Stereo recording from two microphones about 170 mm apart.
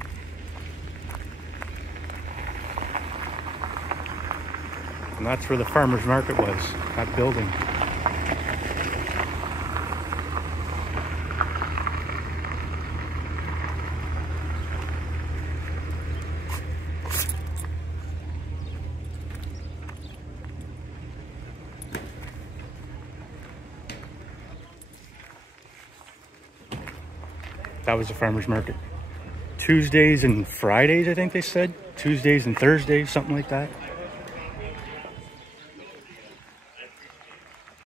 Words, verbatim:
And that's where the farmer's market was, that building. That was the farmer's market. Tuesdays and Fridays, I think they said. Tuesdays and Thursdays, something like that.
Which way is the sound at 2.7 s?
45° right (ahead or behind).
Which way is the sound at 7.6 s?
40° right (ahead or behind).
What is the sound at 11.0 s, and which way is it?
Vehicle, 60° right (ahead or behind).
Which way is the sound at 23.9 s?
80° left.